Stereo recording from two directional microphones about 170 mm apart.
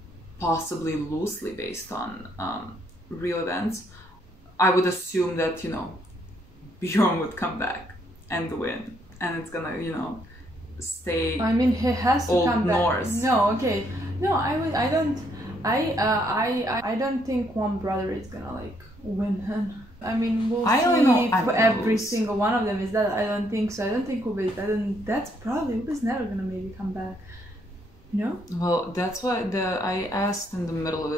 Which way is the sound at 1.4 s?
15° left (ahead or behind).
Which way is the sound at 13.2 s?
15° right (ahead or behind).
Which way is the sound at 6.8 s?
15° left (ahead or behind).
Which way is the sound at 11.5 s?
20° right (ahead or behind).